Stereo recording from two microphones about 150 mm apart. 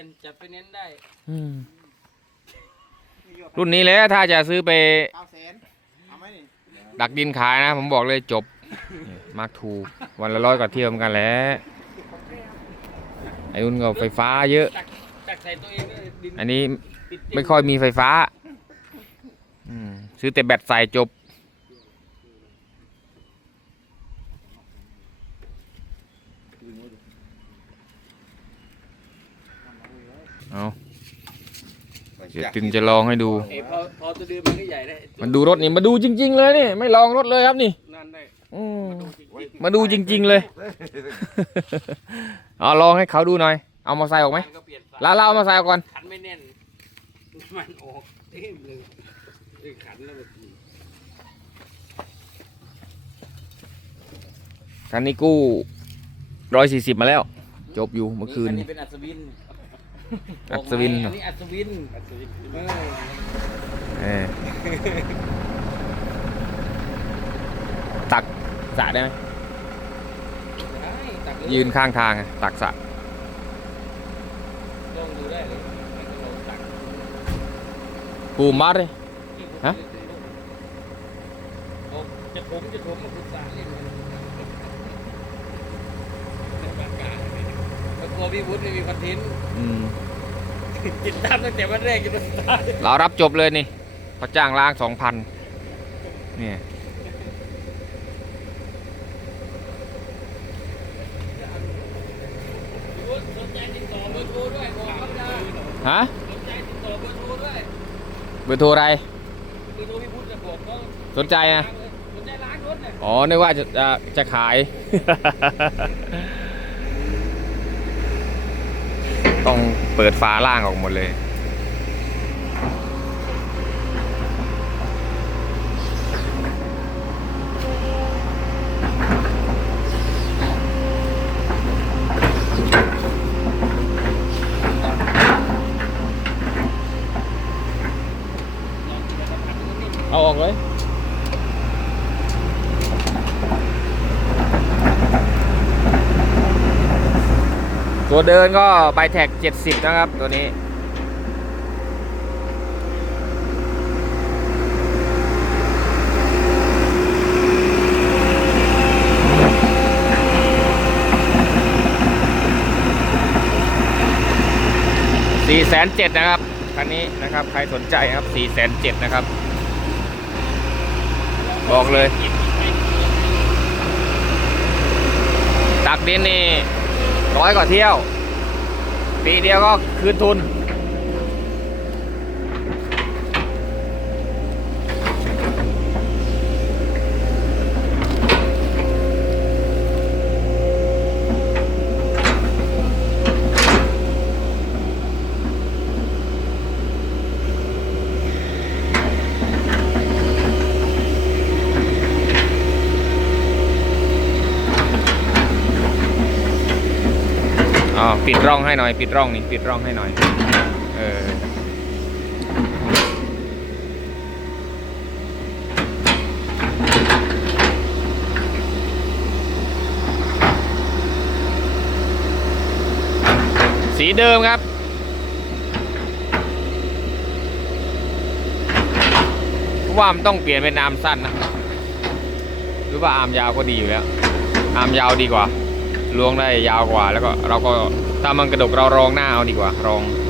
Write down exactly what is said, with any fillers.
จะไปเน้นได้รุ่นนี้เลยถ้าจะซื้อไปดักดินขายนะผมบอกเลยจบมาร์คทูวันละร้อยกว่าเที่ยวเหมือนกันแล้วไอ้รุ่นก็ไฟฟ้าเยอะอันนี้ไม่ค่อยมีไฟฟ้าซื้อแต่แบตใส่จบเอาเดี๋ยวตินจะลองให้ดูมันดูรถนี่มาดูจริงๆเลยนี่ไม่ลองรถเลยครับนี่มาดูจริงๆเลยเอาลองให้เขาดูหน่อยเอามาใส่ออกไหมแล้วเราเอามาใส่ก่อนขันไม่แน่นมันออกเต็มเลยขันแล้วคันนี้กู้ร้อยสี่สิบมาแล้วจบอยู่เมื่อคืนนี่เป็นอัศวินอัศวินอันนี้อัศวินอัศวินเออตักสระได้ไหมยืนข้างทางตักสระลองดูได้เลยปูมัดเลยฮะจะผมจะผมมาปรึกษาเล่นกลัวพี่วุฒิไม่มีคอนเทนต์กินตามตั้งแต่วันแรกจนวันสุดท้ายเรารับจบเลยนี่เขาจ้างล้างสองพันนี่สนใจติดต่อเบอร์โทรด้วยบอกเขาได้ฮะสนใจติดต่อเบอร์โทรด้วยเบอร์โทรอะไรเบอร์โทรพี่วุฒิจะบอกเขาสนใจนะสนใจล้างรถเนี่ยอ๋อนึกว่าจะจะจะขายต้องเปิดฝาล่างออกหมดเลยเอาออกเลยตัวเดินก็ไบแท็กเจ็ดสิบนะครับตัวนี้สี่แสนเจ็ดนะครับคันนี้นะครับใครสนใจครับสี่แสนเจ็ดนะครับบอกเลยตักดินนี่ร้อยกว่าเที่ยวปีเดียวก็คืนทุนปิดร่องให้หน่อยปิดร่องนี่ปิดร่องให้หน่อยเออสีเดิมครับว่ามันต้องเปลี่ยนเป็นอาร์มสั้นนะหรือว่าอาร์มยาวก็ดีอยู่แล้วอาร์มยาวดีกว่าล้วงได้ยาวกว่าแล้วก็เราก็ถ้ามันกระดกเรารองหน้าเอาดีกว่ารอง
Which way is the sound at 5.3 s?
50° right (ahead or behind).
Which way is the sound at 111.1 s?
45° left (ahead or behind).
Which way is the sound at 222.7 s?
25° right (ahead or behind).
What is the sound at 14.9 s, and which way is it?
Vehicle, 35° right (ahead or behind).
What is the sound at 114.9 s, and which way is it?
Speech, 10° right (ahead or behind).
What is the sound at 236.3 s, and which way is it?
Speech, 10° right (ahead or behind).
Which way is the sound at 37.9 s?
15° left (ahead or behind).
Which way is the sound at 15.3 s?
90° left.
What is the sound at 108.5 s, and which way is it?
Speech, 30° left (ahead or behind).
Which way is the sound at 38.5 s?
35° left (ahead or behind).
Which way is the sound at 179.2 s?
15° left (ahead or behind).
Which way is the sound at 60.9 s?
80° left.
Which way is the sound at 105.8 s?
45° left (ahead or behind).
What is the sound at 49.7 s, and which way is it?
Speech, 75° left (ahead or behind).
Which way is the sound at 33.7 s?
85° left.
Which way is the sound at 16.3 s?
Centre (ahead or behind).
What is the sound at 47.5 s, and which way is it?
Speech, 55° left (ahead or behind).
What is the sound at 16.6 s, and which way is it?
Speech, 15° left (ahead or behind).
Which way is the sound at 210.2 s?
10° left (ahead or behind).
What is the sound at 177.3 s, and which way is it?
Speech, 20° left (ahead or behind).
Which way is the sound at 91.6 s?
90° left.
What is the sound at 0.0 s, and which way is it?
Speech, 40° left (ahead or behind).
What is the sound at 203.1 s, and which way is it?
Vehicle, 45° right (ahead or behind).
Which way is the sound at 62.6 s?
20° left (ahead or behind).